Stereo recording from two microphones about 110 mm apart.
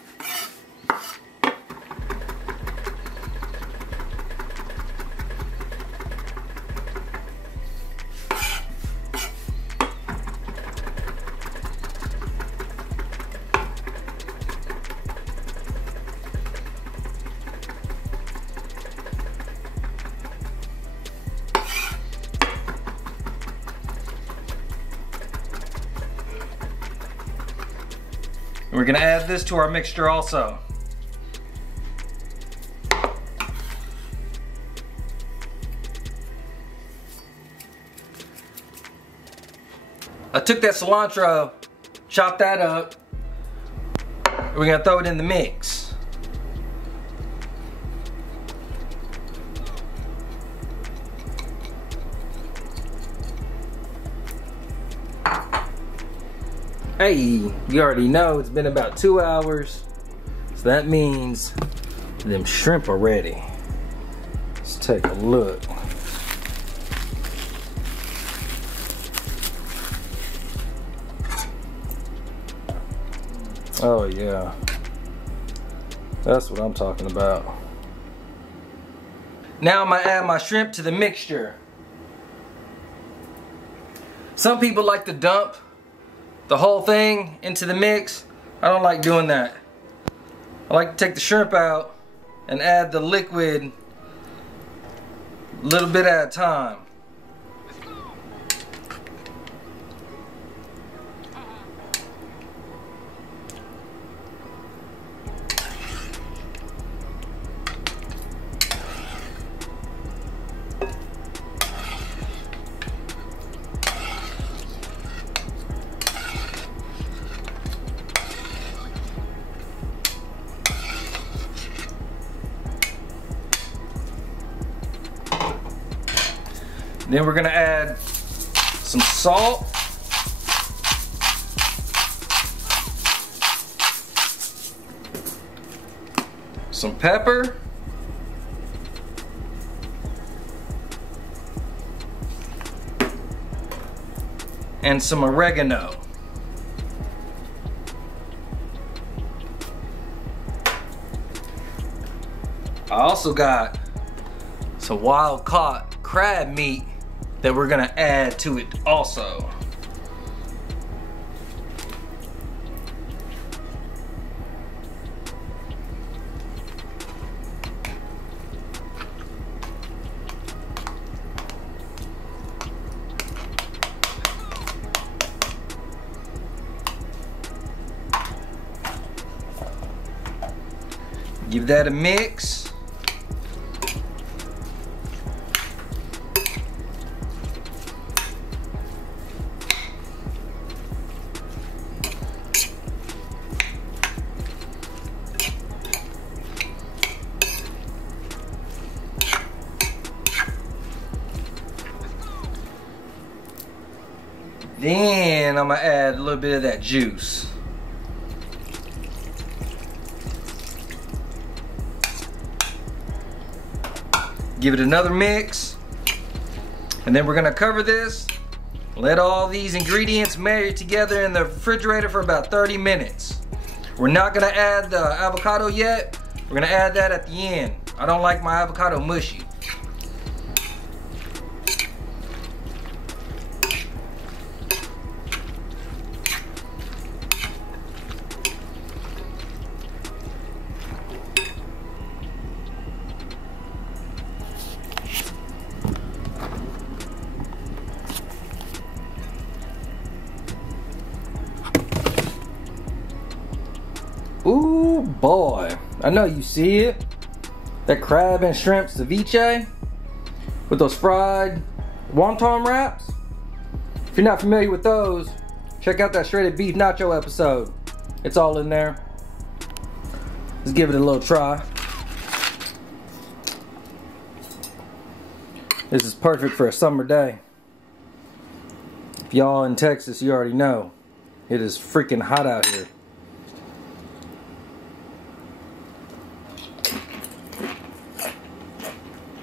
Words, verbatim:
We're gonna add this to our mixture also. I took that cilantro, chopped that up. We're gonna throw it in the mix. Hey, you already know it's been about two hours, so that means them shrimp are ready. Let's take a look. Oh yeah, that's what I'm talking about. Now I'm gonna add my shrimp to the mixture. Some people like to dump the whole thing into the mix. I don't like doing that. I like to take the shrimp out and add the liquid a little bit at a time. Then we're gonna add some salt. Some pepper. And some oregano. I also got some wild caught crab meat that we're gonna add to it also. Give that a mix. Then I'm gonna add a little bit of that juice. Give it another mix. And then we're gonna cover this. Let all these ingredients marry together in the refrigerator for about thirty minutes. We're not gonna add the avocado yet. We're gonna add that at the end. I don't like my avocado mushy. Ooh boy, I know you see it. That crab and shrimp ceviche with those fried wonton wraps. If you're not familiar with those, check out that shredded beef nacho episode. It's all in there. Let's give it a little try. This is perfect for a summer day. If y'all in Texas, you already know. It is freaking hot out here.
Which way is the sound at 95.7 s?
Centre (ahead or behind).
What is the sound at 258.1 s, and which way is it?
Speech, 10° left (ahead or behind).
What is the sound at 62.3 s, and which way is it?
Speech, 25° left (ahead or behind).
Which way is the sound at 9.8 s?
5° right (ahead or behind).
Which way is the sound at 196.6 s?
5° right (ahead or behind).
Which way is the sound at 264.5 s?
10° left (ahead or behind).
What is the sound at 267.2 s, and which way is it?
Speech, 5° left (ahead or behind).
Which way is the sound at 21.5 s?
5° right (ahead or behind).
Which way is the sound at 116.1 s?
Centre (ahead or behind).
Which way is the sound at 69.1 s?
15° left (ahead or behind).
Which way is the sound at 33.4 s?
15° right (ahead or behind).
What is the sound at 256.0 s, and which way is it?
Speech, 15° left (ahead or behind).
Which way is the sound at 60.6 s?
25° left (ahead or behind).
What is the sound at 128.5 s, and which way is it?
Music, 5° right (ahead or behind).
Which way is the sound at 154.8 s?
Centre (ahead or behind).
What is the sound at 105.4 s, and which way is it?
Stir, centre (ahead or behind).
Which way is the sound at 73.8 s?
20° left (ahead or behind).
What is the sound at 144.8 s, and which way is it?
Speech, 5° right (ahead or behind).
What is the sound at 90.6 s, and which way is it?
Speech, centre (ahead or behind).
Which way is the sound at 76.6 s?
Centre (ahead or behind).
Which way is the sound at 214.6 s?
Centre (ahead or behind).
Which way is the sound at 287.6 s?
20° left (ahead or behind).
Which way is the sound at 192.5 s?
Centre (ahead or behind).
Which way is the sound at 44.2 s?
Centre (ahead or behind).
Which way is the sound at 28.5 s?
5° right (ahead or behind).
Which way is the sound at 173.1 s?
Centre (ahead or behind).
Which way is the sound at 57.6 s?
10° left (ahead or behind).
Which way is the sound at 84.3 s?
20° right (ahead or behind).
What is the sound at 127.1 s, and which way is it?
A man's voice, 15° right (ahead or behind).